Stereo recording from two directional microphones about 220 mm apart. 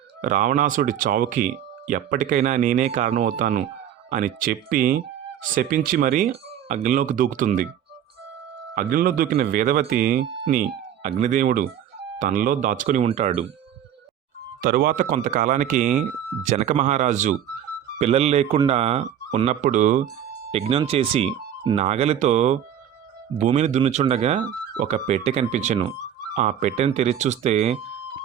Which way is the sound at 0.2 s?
35° right (ahead or behind).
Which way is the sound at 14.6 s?
40° right (ahead or behind).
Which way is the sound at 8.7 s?
40° right (ahead or behind).